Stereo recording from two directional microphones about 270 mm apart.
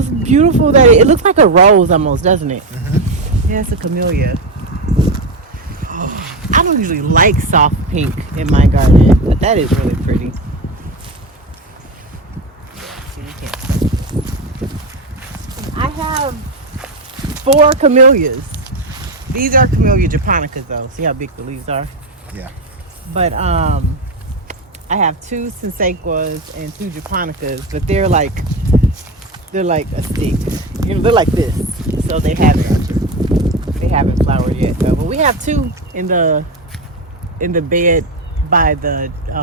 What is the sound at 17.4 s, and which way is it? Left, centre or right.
Speech, right.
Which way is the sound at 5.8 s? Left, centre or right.
Right.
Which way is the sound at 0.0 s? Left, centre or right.
Right.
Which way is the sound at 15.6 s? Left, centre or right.
Centre.